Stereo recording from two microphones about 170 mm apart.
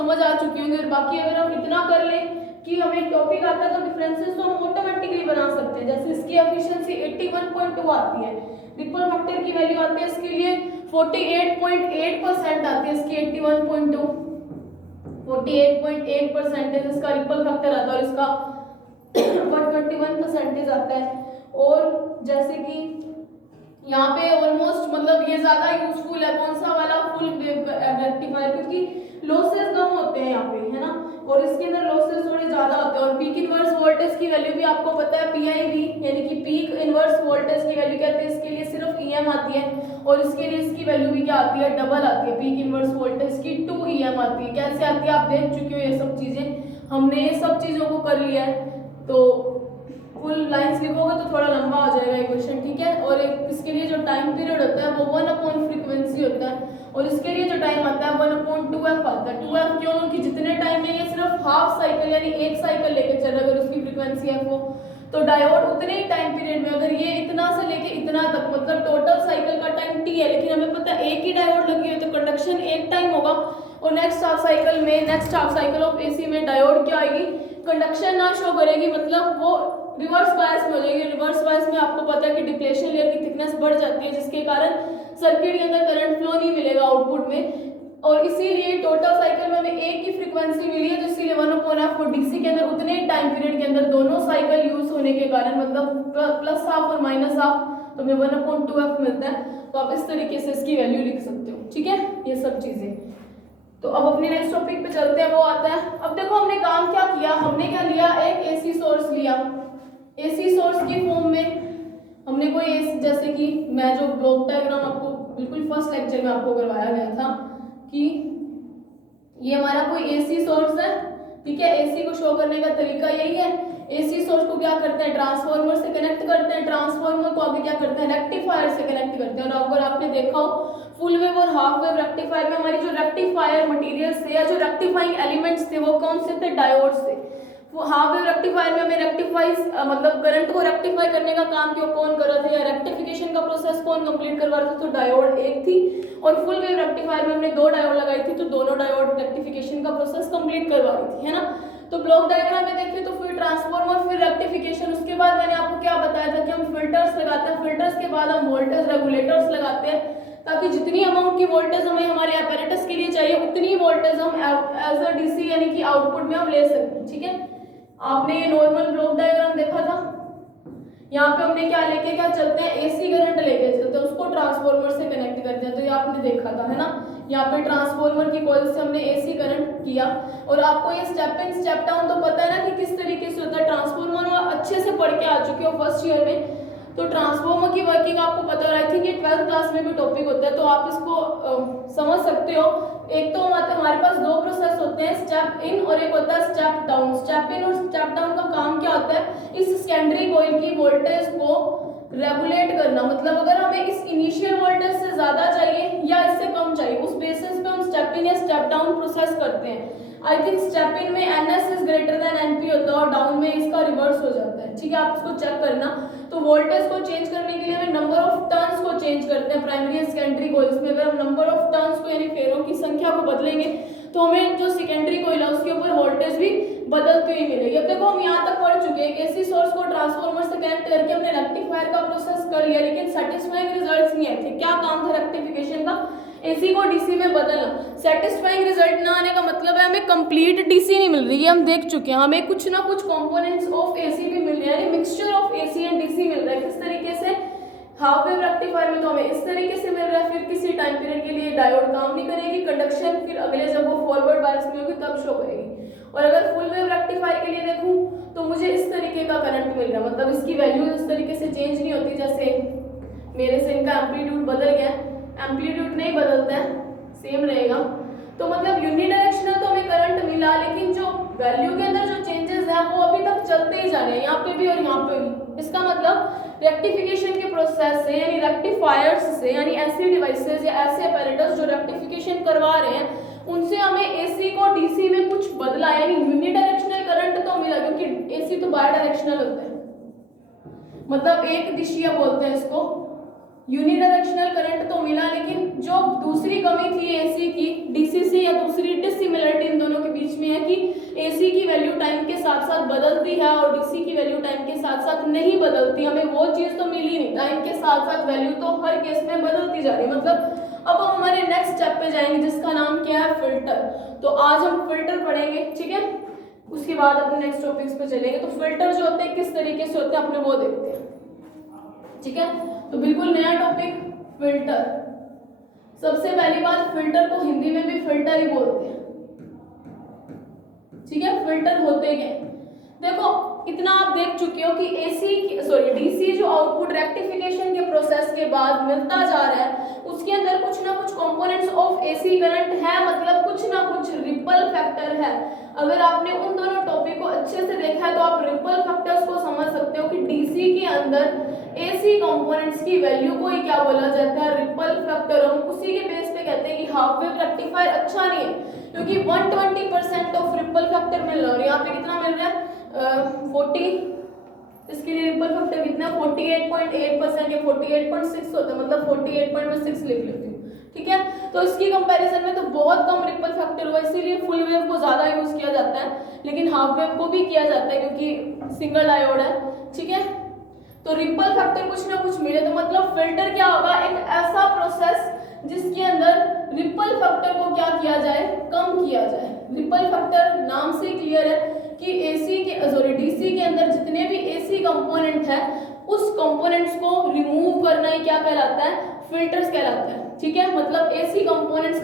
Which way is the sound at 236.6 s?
10° right (ahead or behind).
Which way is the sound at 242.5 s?
60° right (ahead or behind).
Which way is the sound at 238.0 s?
45° right (ahead or behind).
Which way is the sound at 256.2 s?
10° right (ahead or behind).